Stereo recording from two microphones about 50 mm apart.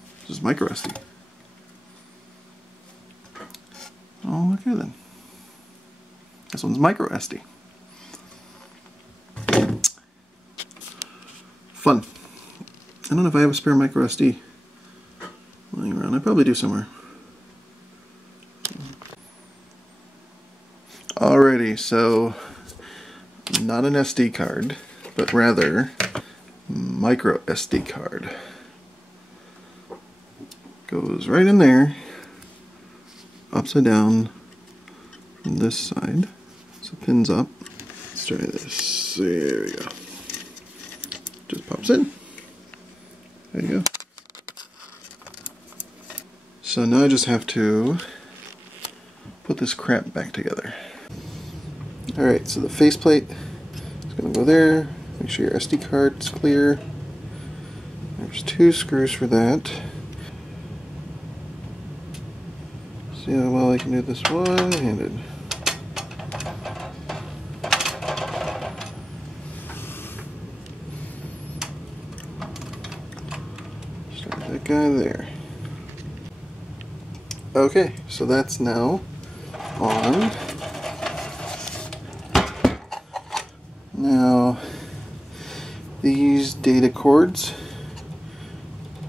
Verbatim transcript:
Just micro S D. Oh, okay then. This one's micro S D. Fun. I don't know if I have a spare micro S D lying around. I probably do somewhere. Alrighty, so not an S D card, but rather micro S D card. Goes right in there, upside down from this side. So pins up. Let's try this. There we go. Just pops in. There you go. So now I just have to put this crap back together. Alright, so the faceplate is going to go there. Make sure your S D card's clear. There's two screws for that. See how well I can do this one-handed. Start that guy there. Okay, so that's now on. Now, these data cords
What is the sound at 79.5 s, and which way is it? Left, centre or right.
Sewing machine, centre.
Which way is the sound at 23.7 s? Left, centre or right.
Centre.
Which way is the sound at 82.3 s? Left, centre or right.
Centre.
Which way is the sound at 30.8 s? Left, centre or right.
Centre.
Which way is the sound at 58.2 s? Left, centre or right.
Centre.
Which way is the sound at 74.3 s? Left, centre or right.
Centre.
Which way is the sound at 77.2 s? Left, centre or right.
Centre.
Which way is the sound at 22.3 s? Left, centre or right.
Centre.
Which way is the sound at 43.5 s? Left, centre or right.
Centre.